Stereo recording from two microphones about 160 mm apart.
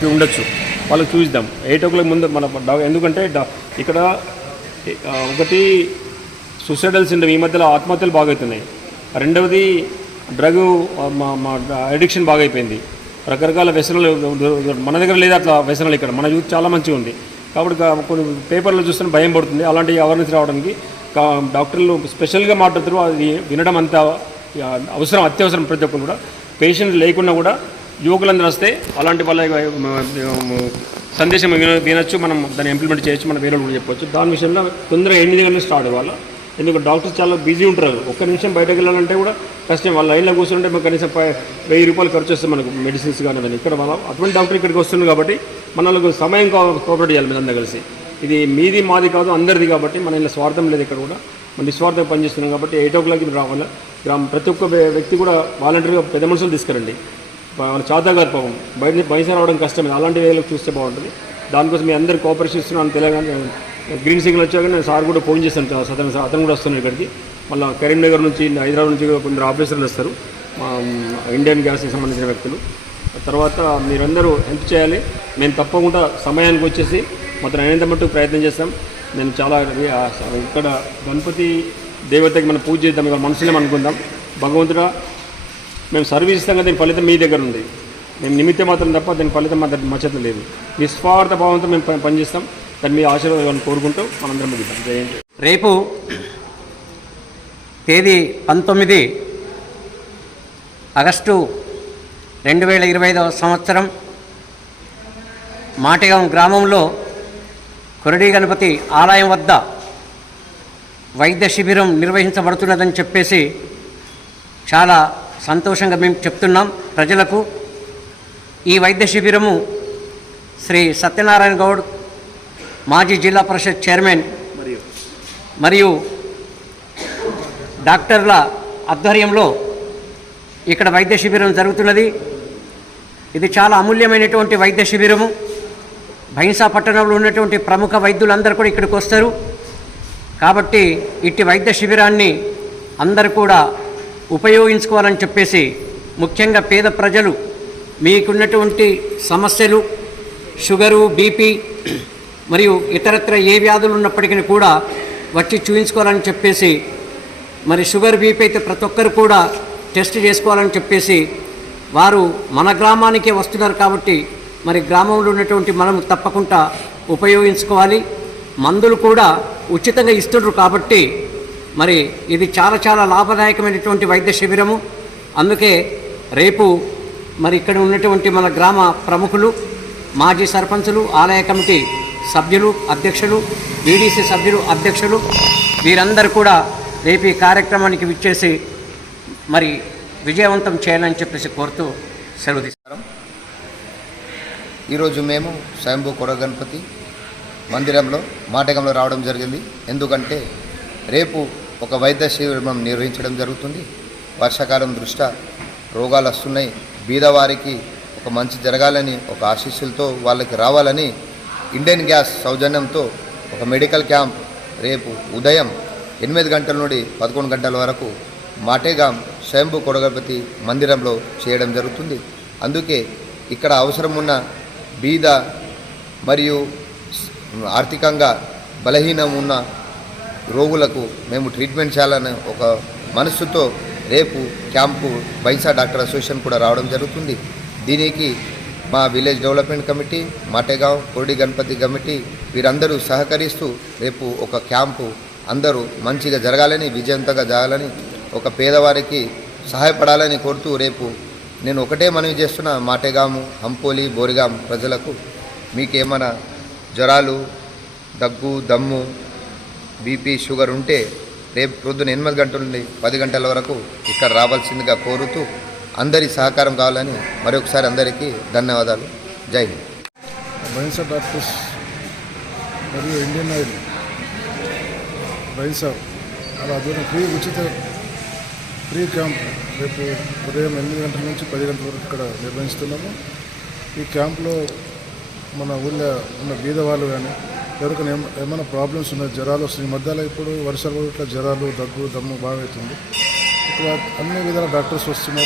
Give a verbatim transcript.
ఉండొచ్చు, వాళ్ళకి చూద్దాం ఎయిట్ ఓ క్లాక్ ముందు మన డాగ్. ఎందుకంటే ఇక్కడ ఒకటి సూసైడల్ సిండ్రోమ్, ఈ మధ్యలో ఆత్మహత్యలు బాగా అవుతున్నాయి. రెండవది డ్రగ్ మా అడిక్షన్ బాగా అయిపోయింది, రకరకాల వ్యసనాలు మన దగ్గర లేదు అట్లా వ్యసనాలు. ఇక్కడ మన యూత్ చాలా మంచిగా ఉంది కాబట్టి కొన్ని పేపర్లో చూస్తే భయం పడుతుంది. అలాంటి అవేర్నెస్ రావడానికి డాక్టర్లు స్పెషల్గా మాట్లాడుతారు. అది వినడం అంత అవసరం, అత్యవసరం. ప్రతి ఒక్కరు కూడా పేషెంట్ లేకుండా కూడా యువకులందరూ వస్తే అలాంటి వాళ్ళ సందేశం విన వినొచ్చు మనం దాన్ని ఇంప్లిమెంట్ చేయొచ్చు, మన వేరే కూడా చెప్పవచ్చు. దాని విషయంలో తొందరగా ఎనిమిది గంటలు స్టార్ట్ అవ్వాలి. ఎందుకంటే డాక్టర్స్ చాలా బిజీ ఉంటారు, ఒక్క నిమిషం బయటకు వెళ్ళాలంటే కూడా కష్టం. వాళ్ళ లైన్లో కూర్చుంటే మాకు కనీసం వెయ్యి రూపాయలు ఖర్చు వస్తుంది మనకు మెడిసిన్స్ కానీ. ఇక్కడ మన అటువంటి డాక్టర్ ఇక్కడికి వస్తుంది కాబట్టి మనకు సమయం కోఆపరేట్ చేయాలి మీరందరూ కలిసి. ఇది మీది మాది కాదు, అందరిది కాబట్టి మన ఇలా స్వార్థం లేదు. ఇక్కడ కూడా మన నిస్వార్థంగా పనిచేస్తున్నాం కాబట్టి ఎయిట్ ఓ క్లాక్కి రావాలి. గ్రామం ప్రతి ఒక్క వ్యక్తి కూడా వాలంటీర్గా పెద్ద మనుషులు తీసుకురండి. వాళ్ళ చాతాగారు పాపం బయట పైసా రావడం కష్టమే, అలాంటి వేలకు చూస్తే బాగుంటుంది. దానికోసం మీ అందరు కోఆపరేషన్ ఇస్తున్నాను. తెలంగాణ గ్రీన్ సిగ్నల్ వచ్చాక నేను సార్ కూడా ఫోన్ చేశాను, అతను అతను కూడా వస్తున్నాను ఇక్కడికి. మళ్ళీ కరీంనగర్ నుంచి హైదరాబాద్ నుంచి కొందరు ఆఫీసర్లు వస్తారు, మా ఇండియన్ గ్యాస్కి సంబంధించిన వ్యక్తులు. తర్వాత మీరందరూ హెల్ప్ చేయాలి. మేము తప్పకుండా సమయానికి వచ్చేసి మొత్తం అయినంత మట్టుకు ప్రయత్నం చేస్తాం. నేను చాలా ఇక్కడ గణపతి దేవతకి మనం పూజ చేద్దాం, ఇక్కడ మనసులో అనుకుందాం. భగవంతుడా మేము సర్వీస్ ఇస్తాం కదా, దీని ఫలితం మీ దగ్గర ఉంది. మేము నిమిత్తం మాత్రం తప్ప దీని ఫలితం మా దగ్గర మచ్చత లేదు. నిస్వార్థ భావంతో మేము పనిచేస్తాం. దాన్ని మీ ఆశీర్వాదాలను కోరుకుంటూ మనందరం ముగిద్దాం. జయంతి. రేపు తేదీ పంతొమ్మిది ఆగస్టు రెండు వేల ఇరవై ఐదవ సంవత్సరం మాటిగాం గ్రామంలో కొరడి గణపతి ఆలయం వద్ద వైద్య శిబిరం నిర్వహించబడుతున్నదని చెప్పేసి చాలా సంతోషంగా మేము చెప్తున్నాం ప్రజలకు. ఈ వైద్య శిబిరము శ్రీ సత్యనారాయణ గౌడ్ మాజీ జిల్లా పరిషత్ చైర్మన్ మరియు డాక్టర్ల ఆధ్వర్యంలో ఇక్కడ వైద్య శిబిరం జరుగుతున్నది. ఇది చాలా అమూల్యమైనటువంటి వైద్య శిబిరము. భైంసా పట్టణంలో ఉన్నటువంటి ప్రముఖ వైద్యులందరూ కూడా ఇక్కడికి వస్తారు కాబట్టి ఇట్టి వైద్య శిబిరాన్ని అందరూ కూడా ఉపయోగించుకోవాలని చెప్పేసి, ముఖ్యంగా పేద ప్రజలు మీకున్నటువంటి సమస్యలు షుగరు, బీపీ మరియు ఇతరత్ర ఏ వ్యాధులు ఉన్నప్పటికీ కూడా వచ్చి చూయించుకోవాలని చెప్పేసి, మరి షుగర్ బీపీ అయితే ప్రతి ఒక్కరు కూడా టెస్ట్ చేసుకోవాలని చెప్పేసి వారు మన గ్రామానికే వస్తున్నారు కాబట్టి మరి గ్రామంలో ఉన్నటువంటి మనం తప్పకుండా ఉపయోగించుకోవాలి. మందులు కూడా ఉచితంగా ఇస్తున్నారు కాబట్టి మరి ఇది చాలా చాలా లాభదాయకమైనటువంటి వైద్య శిబిరము. అందుకే రేపు మరి ఇక్కడ ఉన్నటువంటి మన గ్రామ ప్రముఖులు, మాజీ సర్పంచులు, ఆలయ కమిటీ సభ్యులు, అధ్యక్షులు, వీడీసీ సభ్యులు, అధ్యక్షులు వీరందరూ కూడా రేపు ఈ కార్యక్రమానికి విచ్చేసి మరి విజయవంతం చేయాలని చెప్పేసి కోరుతూ సెలవు తీసుకున్నాం. ఈరోజు మేము స్వయంభూ కొర గణపతి మందిరంలో మాటకంలో రావడం జరిగింది. ఎందుకంటే రేపు ఒక వైద్య శిబిరం నిర్వహించడం జరుగుతుంది. వర్షాకాలం దృష్ట్యా రోగాలు వస్తున్నాయి. బీదవారికి ఒక మంచి జరగాలని, ఒక ఆశీస్సులతో వాళ్ళకి రావాలని ఇండియన్ గ్యాస్ సౌజన్యంతో ఒక మెడికల్ క్యాంప్ రేపు ఉదయం ఎనిమిది గంటల నుండి పదకొండు గంటల వరకు మాటేగాం స్వయంభూ కొరగణపతి మందిరంలో చేయడం జరుగుతుంది. అందుకే ఇక్కడ అవసరం ఉన్న బీద మరియు ఆర్థికంగా బలహీనం ఉన్న రోగులకు మేము ట్రీట్మెంట్ చేయాలని ఒక మనస్సుతో రేపు క్యాంపు భైంసా డాక్టర్ అసోసియేషన్ కూడా రావడం జరుగుతుంది. దీనికి మా village development committee, మాటేగాం కొరడి Ganapati committee వీరందరూ సహకరిస్తూ రేపు ఒక క్యాంపు అందరూ మంచిగా జరగాలని, విజయవంతంగా జరగాలని, ఒక పేదవారికి సహాయపడాలని కోరుతూ రేపు నేను ఒకటే మనవి చేస్తున్న మాటేగాము, హంపోలి, బోరిగాం ప్రజలకు మీకేమైనా జ్వరాలు, దగ్గు, దమ్ము, బీపీ, షుగర్ ఉంటే రేపు ప్రొద్దున ఎనిమిది గంటల నుండి పది గంటల వరకు ఇక్కడ రావాల్సిందిగా కోరుతూ అందరి సహకారం కావాలని మరొకసారి అందరికీ ధన్యవాదాలు. జై హింద్. భైంసా డాక్టర్స్ మరియు ఇండియన్ ఆయిల్ భైంసా అలా దూరం ఫ్రీ ఉచిత ఫ్రీ క్యాంప్ రేపు ఉదయం ఎనిమిది గంటల నుంచి పది గంటల వరకు ఇక్కడ నిర్వహిస్తున్నాము. ఈ క్యాంప్లో మన ఊళ్ళో ఉన్న బీద వాళ్ళు కానీ ఎవరికైనా ఏమైనా ప్రాబ్లమ్స్ ఉన్నాయి, జ్వరాలు వస్తుంది. ఈ మధ్యలో ఇప్పుడు వర్షాలు ఇట్లా జ్వరాలు, దగ్గు, దమ్ము బాగా అవుతుంది. ఇక్కడ అన్ని విధాల డాక్టర్స్ వస్తున్నారు.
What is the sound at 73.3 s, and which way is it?
Speech, 25° left (ahead or behind).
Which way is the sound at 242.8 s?
Centre (ahead or behind).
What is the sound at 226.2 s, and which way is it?
A man's voice, 35° left (ahead or behind).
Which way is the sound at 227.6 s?
Centre (ahead or behind).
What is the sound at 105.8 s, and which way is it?
A man's voice, 5° left (ahead or behind).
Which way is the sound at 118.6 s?
5° left (ahead or behind).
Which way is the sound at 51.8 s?
25° left (ahead or behind).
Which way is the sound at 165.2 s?
10° left (ahead or behind).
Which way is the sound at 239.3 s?
Centre (ahead or behind).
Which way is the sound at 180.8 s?
Centre (ahead or behind).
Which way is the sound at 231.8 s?
Centre (ahead or behind).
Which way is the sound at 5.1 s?
Centre (ahead or behind).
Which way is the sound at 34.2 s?
35° left (ahead or behind).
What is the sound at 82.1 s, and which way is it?
Speech, 25° left (ahead or behind).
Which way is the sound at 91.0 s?
25° left (ahead or behind).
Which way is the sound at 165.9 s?
Centre (ahead or behind).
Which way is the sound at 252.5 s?
Centre (ahead or behind).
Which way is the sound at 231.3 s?
35° left (ahead or behind).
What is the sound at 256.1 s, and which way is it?
A man's voice, centre (ahead or behind).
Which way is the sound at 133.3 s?
10° left (ahead or behind).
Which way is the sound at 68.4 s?
25° left (ahead or behind).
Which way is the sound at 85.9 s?
25° left (ahead or behind).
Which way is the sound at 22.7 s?
Centre (ahead or behind).